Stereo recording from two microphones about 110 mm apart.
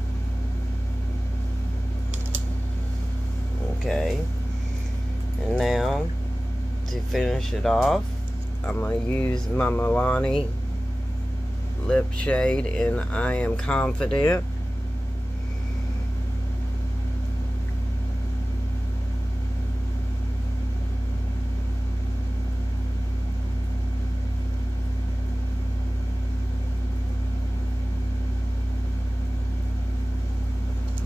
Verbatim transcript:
Okay, and now to finish it off, I'm going to use my Milani lip shade in I Am Confident.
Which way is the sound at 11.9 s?
10° left (ahead or behind).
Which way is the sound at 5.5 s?
Centre (ahead or behind).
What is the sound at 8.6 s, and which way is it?
Speech, 15° left (ahead or behind).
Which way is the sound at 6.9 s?
5° left (ahead or behind).